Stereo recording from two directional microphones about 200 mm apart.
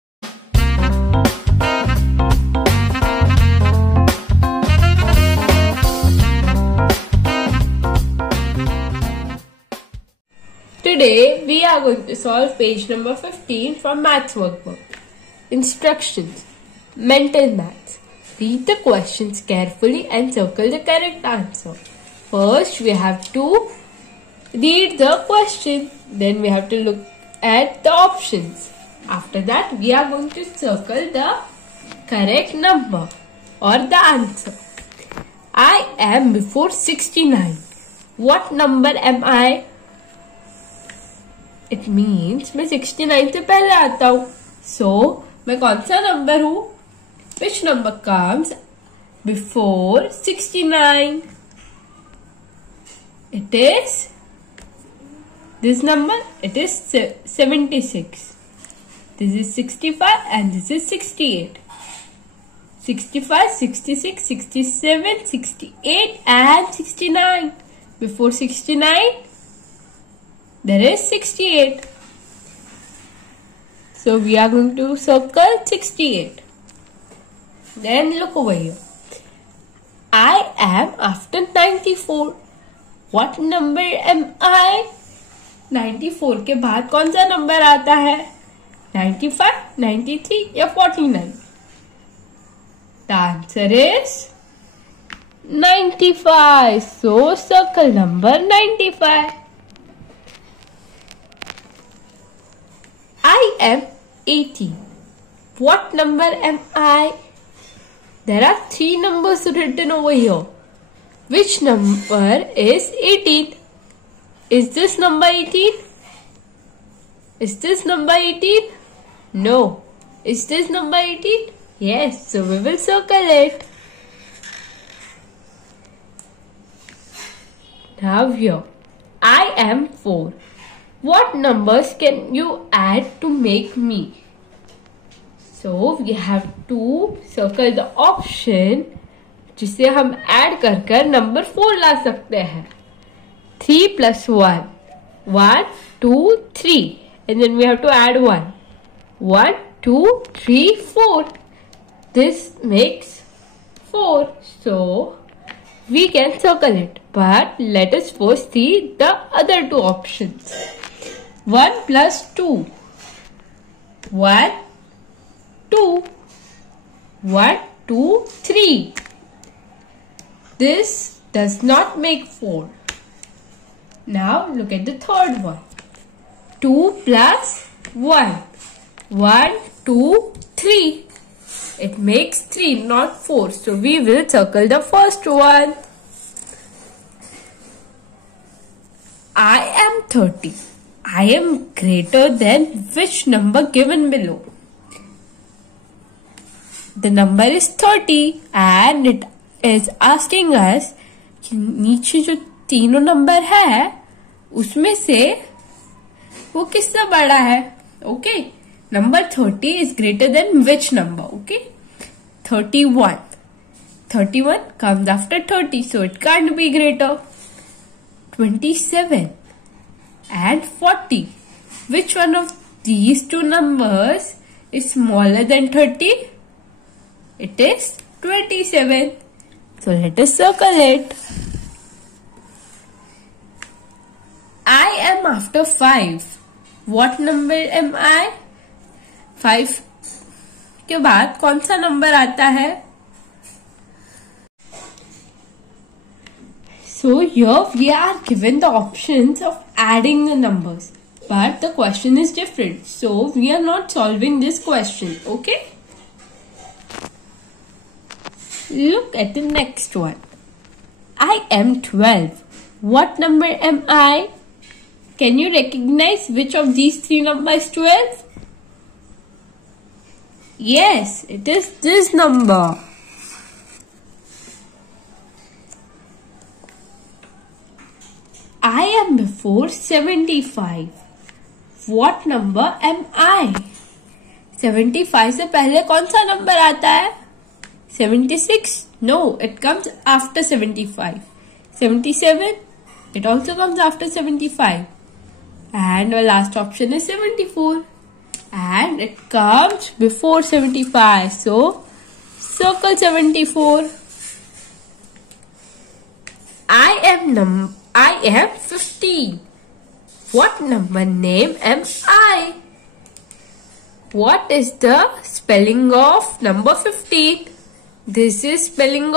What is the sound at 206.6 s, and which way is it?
A woman's voice, 40° left (ahead or behind).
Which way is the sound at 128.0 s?
50° left (ahead or behind).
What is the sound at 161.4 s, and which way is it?
A woman's voice, 35° left (ahead or behind).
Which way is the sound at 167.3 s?
45° left (ahead or behind).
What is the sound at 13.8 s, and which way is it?
A woman's voice, 40° left (ahead or behind).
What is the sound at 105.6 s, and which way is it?
A woman's voice, 45° left (ahead or behind).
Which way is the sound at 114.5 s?
45° left (ahead or behind).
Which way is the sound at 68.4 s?
35° left (ahead or behind).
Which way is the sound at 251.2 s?
35° left (ahead or behind).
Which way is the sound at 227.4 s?
40° left (ahead or behind).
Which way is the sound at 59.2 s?
40° left (ahead or behind).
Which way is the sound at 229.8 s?
35° left (ahead or behind).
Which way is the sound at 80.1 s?
30° left (ahead or behind).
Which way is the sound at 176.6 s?
40° left (ahead or behind).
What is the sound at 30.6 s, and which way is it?
A woman's voice, 45° left (ahead or behind).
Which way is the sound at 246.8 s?
30° left (ahead or behind).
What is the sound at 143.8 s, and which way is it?
A woman's voice, 50° left (ahead or behind).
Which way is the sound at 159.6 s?
45° left (ahead or behind).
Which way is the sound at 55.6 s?
35° left (ahead or behind).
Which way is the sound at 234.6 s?
45° left (ahead or behind).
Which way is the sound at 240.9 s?
45° left (ahead or behind).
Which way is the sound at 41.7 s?
40° left (ahead or behind).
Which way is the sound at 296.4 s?
35° left (ahead or behind).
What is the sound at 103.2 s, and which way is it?
A woman's voice, 45° left (ahead or behind).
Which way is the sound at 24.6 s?
30° left (ahead or behind).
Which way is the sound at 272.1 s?
15° left (ahead or behind).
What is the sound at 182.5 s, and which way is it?
A woman's voice, 55° left (ahead or behind).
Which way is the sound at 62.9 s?
35° left (ahead or behind).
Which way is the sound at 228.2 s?
40° left (ahead or behind).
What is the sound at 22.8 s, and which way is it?
A woman's voice, 50° left (ahead or behind).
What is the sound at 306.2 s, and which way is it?
A woman's voice, 60° left (ahead or behind).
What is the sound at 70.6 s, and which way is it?
A woman's voice, 35° left (ahead or behind).